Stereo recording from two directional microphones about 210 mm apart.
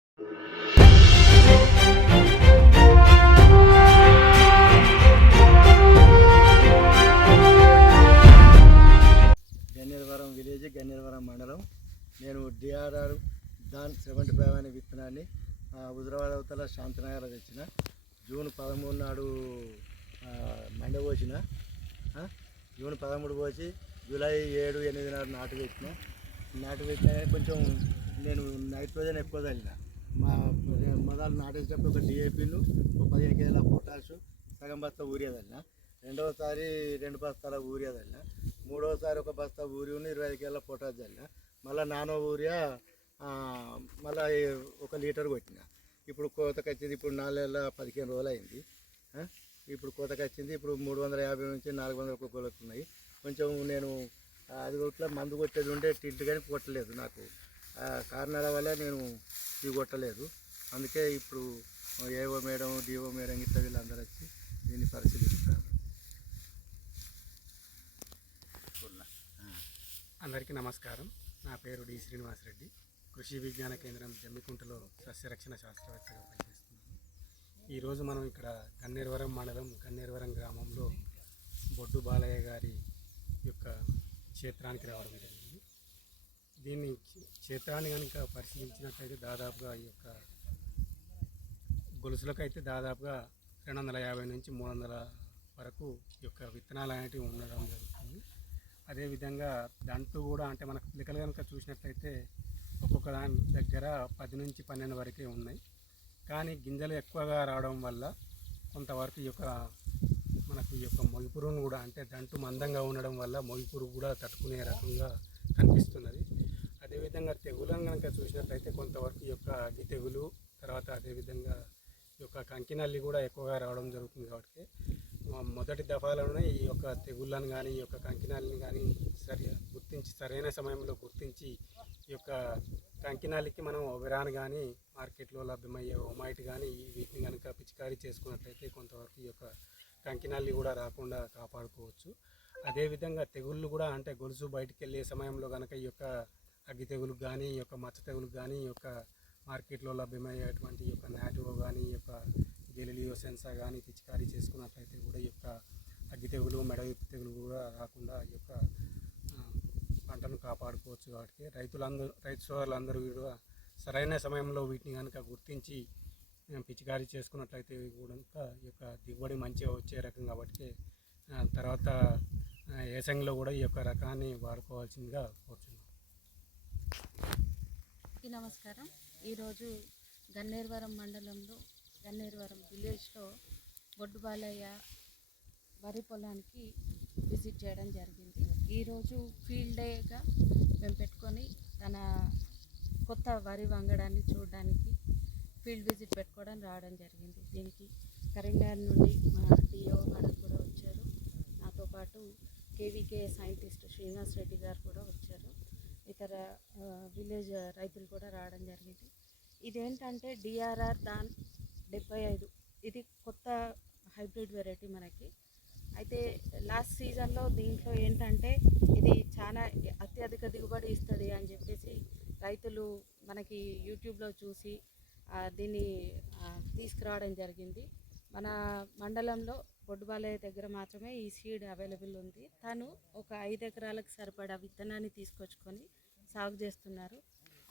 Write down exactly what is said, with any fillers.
Ganneravaram village, Ganneravaram మండలం. నేను DRR దాన్ seventy five అనే విత్తనాన్ని హుజరాబాద్ అవతల శాంతినగర్ తెచ్చిన. జూన్ పదమూడు నాడు మండ పోసిన. జూన్ పదమూడు పోసి జూలై ఏడు ఎనిమిది నాడు నాటు పెట్టిన. నాటు పెట్టిన కొంచెం నేను నైట్రోజన్ ఎక్కువ చల్లిన. మా మొదలు నాటేసేటప్పుడు ఒక డిఏపీలు, ఒక పదిహేను కేజీల పొటాషు, సగం బస్తా ఊరియా చల్లిన. రెండవసారి రెండు బస్తాల ఊరియా చల్లిన. మూడవసారి ఒక బస్తా ఊరియా ఇరవై ఐదు కేజీల పొటాష్ చల్లిన. మళ్ళీ నానో ఊరియా మళ్ళీ ఒక లీటర్ కొట్టిన. ఇప్పుడు కోతకు వచ్చింది. ఇప్పుడు నాలుగు నెలల పదిహేను రోజులు అయింది. ఇప్పుడు కోతకు వచ్చింది. ఇప్పుడు మూడు వందల యాభై నుంచి నాలుగు వందల కుక్కలు వస్తున్నాయి. కొంచెం నేను అది కొట్ల మందు కొట్టేది ఉండే టింట్ కానీ కొట్టలేదు. నాకు కారణాల వల్ల నేను ఇవి కొట్టలేదు. అందుకే ఇప్పుడు ఏవో మేడం, డిఓ మేడం ఇట్లా వీళ్ళందరూ వచ్చి దీన్ని పరిశీలిస్తారు. అందరికీ నమస్కారం. నా పేరు డి శ్రీనివాసరెడ్డి. కృషి విజ్ఞాన కేంద్రం జమ్మికుంటలో సస్యరక్షణ శాస్త్రవేత్తగా పనిచేస్తున్నాను. ఈరోజు మనం ఇక్కడ గన్నేరవరం మండలం గన్నేరవరం గ్రామంలో బొడ్డు బాలయ్య గారి యొక్క క్షేత్రానికి రావడం జరిగింది. దీన్ని క్షేత్రాన్ని కనుక పరిశీలించినట్లయితే దాదాపుగా ఈ యొక్క గొలుసులకు అయితే దాదాపుగా రెండు వందల యాభై నుంచి మూడు వందల వరకు ఈ యొక్క విత్తనాలు అనేటివి ఉండడం జరుగుతుంది. అదేవిధంగా దాంట్లో కూడా అంటే మనకు పిలకలు కనుక చూసినట్లయితే ఒక్కొక్క దాని దగ్గర పది నుంచి పన్నెండు వరకే ఉన్నాయి. కానీ గింజలు ఎక్కువగా రావడం వల్ల కొంతవరకు ఈ యొక్క మనకు ఈ యొక్క మొగి పురుగును కూడా అంటే దంటు మందంగా ఉండడం వల్ల మొగి పురుగు కూడా తట్టుకునే రకంగా కనిపిస్తున్నది. అదేవిధంగా తెగులను కనుక చూసినట్లయితే కొంతవరకు ఈ యొక్క అగ్గి తెగులు, తర్వాత అదేవిధంగా ఈ యొక్క కంకినల్లి కూడా ఎక్కువగా రావడం జరుగుతుంది. కాబట్టి మొదటి దఫాలోనే ఈ యొక్క తెగుళ్ళను కానీ ఈ యొక్క కంకినాలిని కానీ సరి గుర్తించి సరైన సమయంలో గుర్తించి ఈ యొక్క కంకినాలికి మనం ఒబెరాన్ కానీ మార్కెట్లో లభ్యమయ్యే ఒమైట్ కానీ వీటిని కనుక పిచికారీ చేసుకున్నట్లయితే కొంతవరకు ఈ యొక్క కంకినాలి కూడా రాకుండా కాపాడుకోవచ్చు. అదేవిధంగా తెగుళ్ళు కూడా అంటే గొలుసు బయటికి వెళ్ళే సమయంలో కనుక ఈ యొక్క అగ్గి తెగులకు కానీ ఈ యొక్క మచ్చ తెగులకు కానీ ఈ యొక్క మార్కెట్లో లభ్యమయ్యేటువంటి ఈ యొక్క నాటివో కానీ ఈ యొక్క గెలిలియో సెన్సా కానీ పిచికారీ చేసుకున్నట్లయితే కూడా ఈ యొక్క అగ్గి తెగులు, మెడవిప్పి తెగులు కూడా రాకుండా ఈ యొక్క పంటను కాపాడుకోవచ్చు. కాబట్టి రైతులందరూ రైతు సోదరులందరూ కూడా సరైన సమయంలో వీటిని కనుక గుర్తించి పిచికారీ చేసుకున్నట్లయితే కూడా ఈ యొక్క దిగుబడి మంచిగా వచ్చే రకం. కాబట్టి తర్వాత ఏసంగిలో కూడా ఈ యొక్క రకాన్ని వాడుకోవాల్సిందిగా కోరుతున్నాను. నమస్కారం. ఈరోజు గన్నేరవరం మండలంలో గన్నేరవరం విలేజ్లో బొడ్డు బాలయ్య వరి పొలానికి విజిట్ చేయడం జరిగింది. ఈరోజు ఫీల్డ్ డేగా మేము పెట్టుకొని తన కొత్త వరి వంగడాన్ని చూడడానికి ఫీల్డ్ విజిట్ పెట్టుకోవడం రావడం జరిగింది. దీనికి కరీంనగర్ నుండి మా డిఓ మేడం కూడా వచ్చారు. నాతో పాటు కేవీకే సైంటిస్ట్ శ్రీనివాస్ రెడ్డి గారు కూడా వచ్చారు. ఇతర విలేజ్ రైతులు కూడా రావడం జరిగింది. ఇదేంటంటే డిఆర్ఆర్ దాన్ డెబ్బై ఐదు ఇది కొత్త హైబ్రిడ్ వెరైటీ మనకి. అయితే లాస్ట్ సీజన్లో దీంట్లో ఏంటంటే ఇది చాలా అత్యధిక దిగుబడి ఇస్తుంది అని చెప్పేసి రైతులు మనకి యూట్యూబ్లో చూసి దీన్ని తీసుకురావడం జరిగింది. మన మండలంలో బొడ్డు బాలయ్య దగ్గర మాత్రమే ఈ సీడ్ అవైలబుల్ ఉంది. తను ఒక ఐదు ఎకరాలకు సరిపడా విత్తనాన్ని తీసుకొచ్చుకొని సాగు చేస్తున్నారు.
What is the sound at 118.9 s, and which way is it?
Speech, 15° left (ahead or behind).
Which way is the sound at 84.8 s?
30° left (ahead or behind).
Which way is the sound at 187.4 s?
15° left (ahead or behind).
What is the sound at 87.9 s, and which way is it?
Speech, 35° left (ahead or behind).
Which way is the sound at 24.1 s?
Centre (ahead or behind).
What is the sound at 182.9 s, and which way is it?
Speech, 5° left (ahead or behind).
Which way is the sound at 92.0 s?
5° left (ahead or behind).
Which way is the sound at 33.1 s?
45° right (ahead or behind).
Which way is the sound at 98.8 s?
5° right (ahead or behind).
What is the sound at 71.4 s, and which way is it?
Speech, centre (ahead or behind).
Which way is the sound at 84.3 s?
20° left (ahead or behind).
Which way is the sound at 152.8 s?
15° right (ahead or behind).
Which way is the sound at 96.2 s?
Centre (ahead or behind).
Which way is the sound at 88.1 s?
20° left (ahead or behind).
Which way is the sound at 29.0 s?
35° right (ahead or behind).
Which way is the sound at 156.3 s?
10° right (ahead or behind).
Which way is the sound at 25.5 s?
40° right (ahead or behind).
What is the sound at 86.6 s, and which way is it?
Speech, 20° left (ahead or behind).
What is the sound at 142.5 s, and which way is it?
Telephone dialing, 5° right (ahead or behind).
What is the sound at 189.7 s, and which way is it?
Speech, 15° left (ahead or behind).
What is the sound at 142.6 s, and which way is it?
Speech, 5° left (ahead or behind).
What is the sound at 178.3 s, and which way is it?
Speech, 5° left (ahead or behind).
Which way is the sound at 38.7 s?
Centre (ahead or behind).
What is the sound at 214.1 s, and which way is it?
Speech, 10° left (ahead or behind).